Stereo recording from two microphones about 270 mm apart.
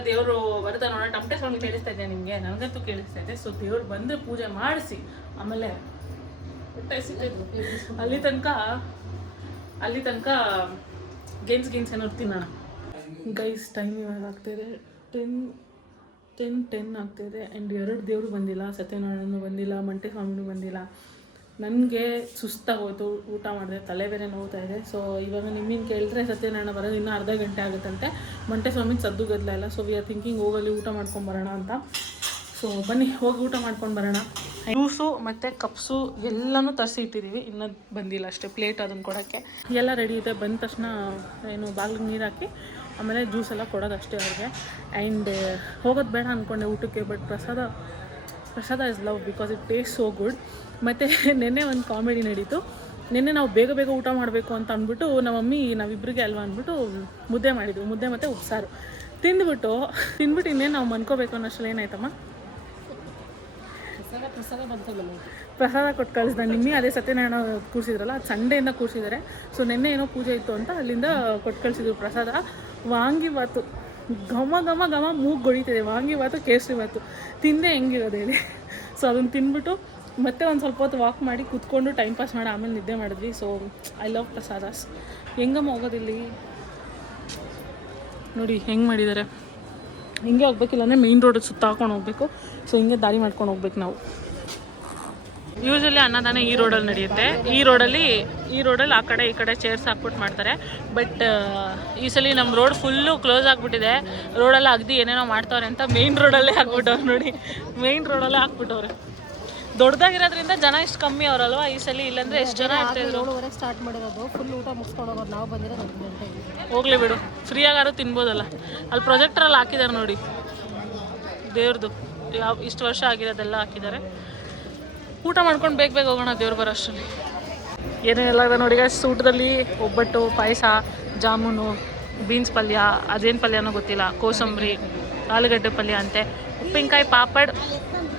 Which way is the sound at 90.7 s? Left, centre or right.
Centre.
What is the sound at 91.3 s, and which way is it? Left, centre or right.
Speech, centre.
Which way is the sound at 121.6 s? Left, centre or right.
Centre.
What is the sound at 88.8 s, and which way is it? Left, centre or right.
Speech, centre.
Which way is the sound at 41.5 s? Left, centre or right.
Centre.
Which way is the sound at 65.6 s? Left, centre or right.
Centre.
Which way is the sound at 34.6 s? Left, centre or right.
Centre.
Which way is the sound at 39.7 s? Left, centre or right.
Right.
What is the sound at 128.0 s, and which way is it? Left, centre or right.
A woman's voice, centre.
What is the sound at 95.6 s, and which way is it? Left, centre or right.
Speech, centre.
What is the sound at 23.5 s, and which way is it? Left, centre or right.
A woman's voice, centre.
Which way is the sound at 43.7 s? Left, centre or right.
Centre.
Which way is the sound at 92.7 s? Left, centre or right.
Centre.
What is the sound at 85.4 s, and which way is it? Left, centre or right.
Speech, centre.